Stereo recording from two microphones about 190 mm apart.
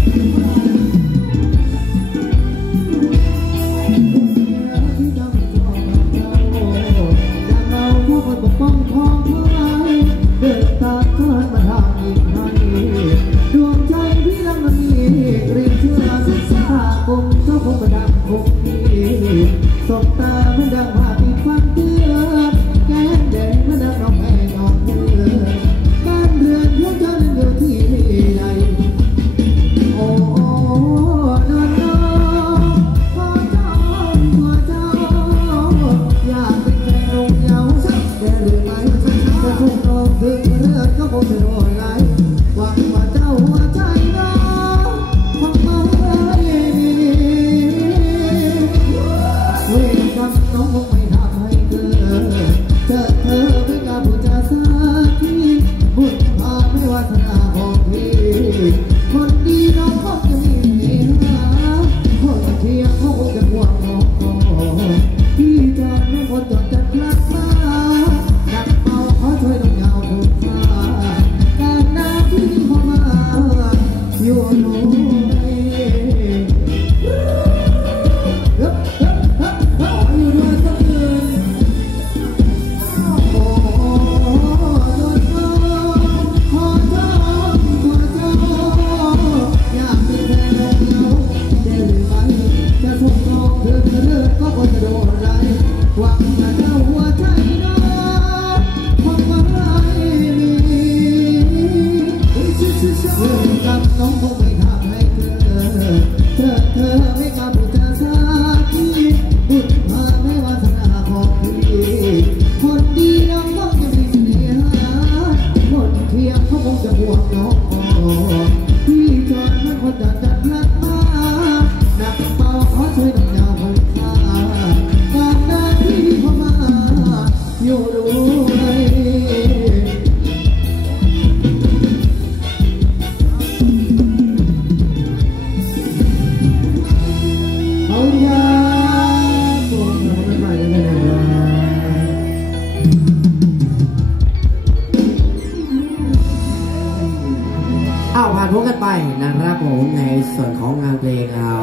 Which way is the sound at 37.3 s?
20° right (ahead or behind).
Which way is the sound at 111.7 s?
20° right (ahead or behind).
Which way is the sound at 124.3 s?
20° right (ahead or behind).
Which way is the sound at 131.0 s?
20° right (ahead or behind).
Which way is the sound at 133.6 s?
20° right (ahead or behind).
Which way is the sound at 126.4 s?
20° right (ahead or behind).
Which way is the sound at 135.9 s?
20° right (ahead or behind).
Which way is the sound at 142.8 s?
20° right (ahead or behind).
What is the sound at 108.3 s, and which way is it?
Music, 20° right (ahead or behind).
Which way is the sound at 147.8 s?
20° right (ahead or behind).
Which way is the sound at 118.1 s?
20° right (ahead or behind).